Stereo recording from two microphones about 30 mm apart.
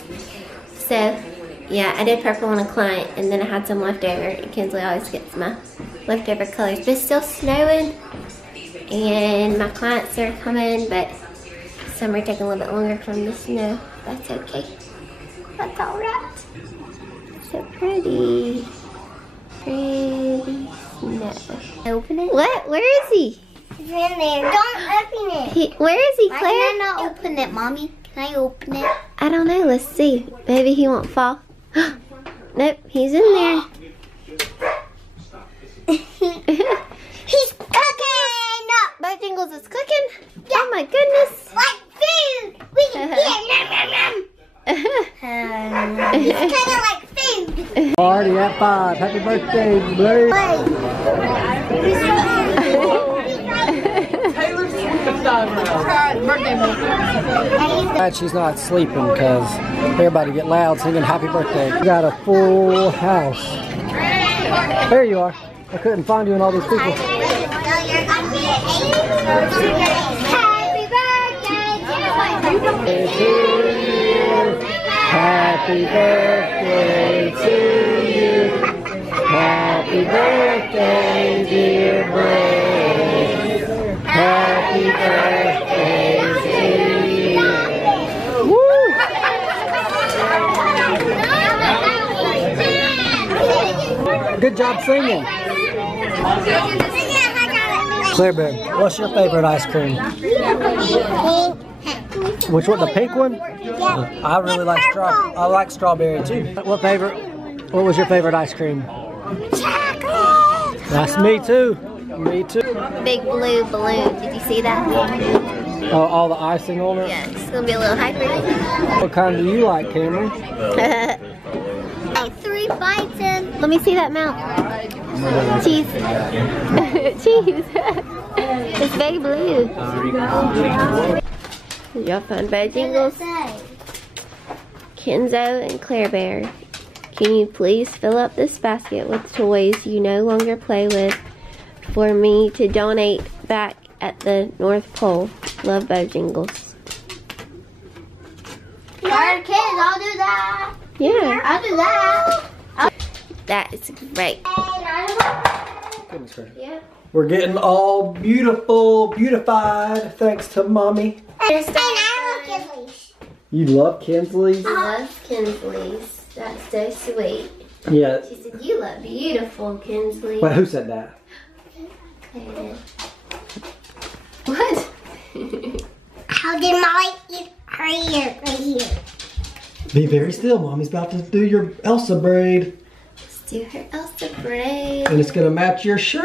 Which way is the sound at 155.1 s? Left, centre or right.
Centre.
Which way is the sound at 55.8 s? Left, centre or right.
Right.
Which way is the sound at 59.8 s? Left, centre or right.
Centre.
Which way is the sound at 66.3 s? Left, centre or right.
Centre.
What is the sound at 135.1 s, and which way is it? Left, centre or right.
Speech, right.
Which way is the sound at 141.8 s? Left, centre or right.
Right.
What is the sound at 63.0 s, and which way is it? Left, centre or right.
Speech, centre.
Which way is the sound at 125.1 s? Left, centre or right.
Centre.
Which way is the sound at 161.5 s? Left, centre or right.
Centre.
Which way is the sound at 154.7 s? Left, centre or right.
Right.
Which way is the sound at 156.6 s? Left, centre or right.
Centre.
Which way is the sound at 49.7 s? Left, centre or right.
Left.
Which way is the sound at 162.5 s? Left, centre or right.
Centre.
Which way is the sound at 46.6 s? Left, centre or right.
Centre.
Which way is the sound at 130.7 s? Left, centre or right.
Centre.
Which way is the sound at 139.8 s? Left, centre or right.
Right.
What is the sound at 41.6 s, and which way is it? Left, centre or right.
A child's voice, centre.